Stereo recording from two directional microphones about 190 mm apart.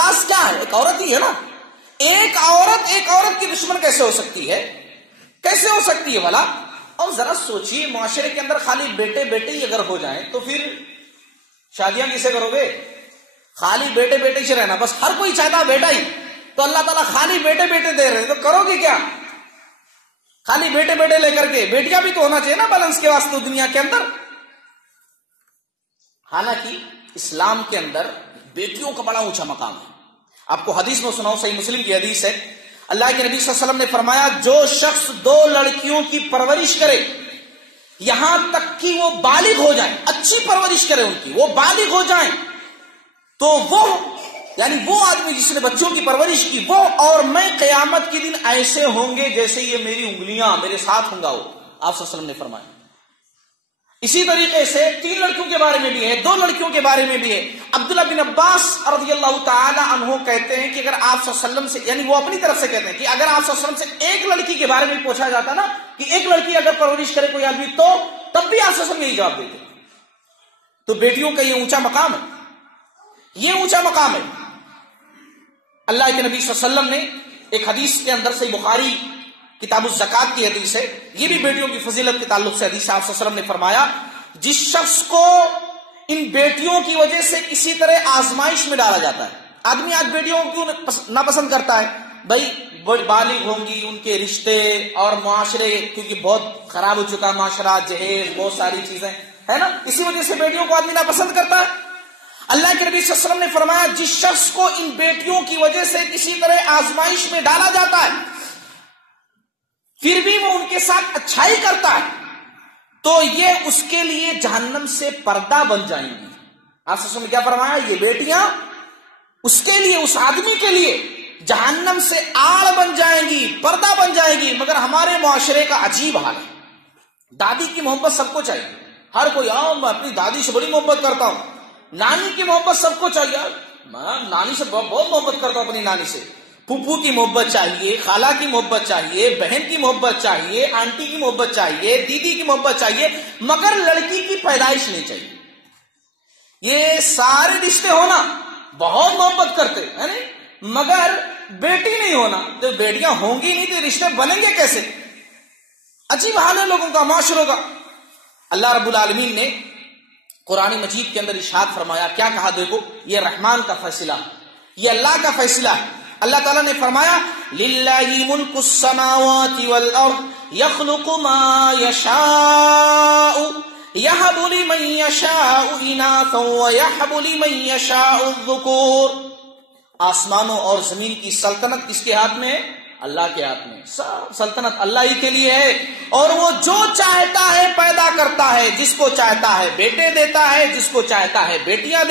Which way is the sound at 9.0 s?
25° right (ahead or behind).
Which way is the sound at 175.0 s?
25° right (ahead or behind).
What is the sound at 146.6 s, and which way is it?
A man's voice, 25° right (ahead or behind).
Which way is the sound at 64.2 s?
25° right (ahead or behind).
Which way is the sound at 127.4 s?
25° right (ahead or behind).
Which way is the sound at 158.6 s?
20° right (ahead or behind).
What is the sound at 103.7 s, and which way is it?
A man's voice, 20° right (ahead or behind).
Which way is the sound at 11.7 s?
20° right (ahead or behind).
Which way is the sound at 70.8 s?
20° right (ahead or behind).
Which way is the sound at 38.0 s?
25° right (ahead or behind).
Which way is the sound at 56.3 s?
25° right (ahead or behind).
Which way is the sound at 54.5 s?
Centre (ahead or behind).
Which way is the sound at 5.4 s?
25° right (ahead or behind).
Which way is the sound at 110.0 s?
30° right (ahead or behind).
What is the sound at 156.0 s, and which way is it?
A woman's voice, 20° right (ahead or behind).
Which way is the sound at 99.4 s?
20° right (ahead or behind).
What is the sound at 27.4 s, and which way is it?
A woman's voice, 20° right (ahead or behind).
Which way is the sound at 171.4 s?
25° right (ahead or behind).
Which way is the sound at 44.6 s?
20° right (ahead or behind).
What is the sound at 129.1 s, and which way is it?
A man's voice, 25° right (ahead or behind).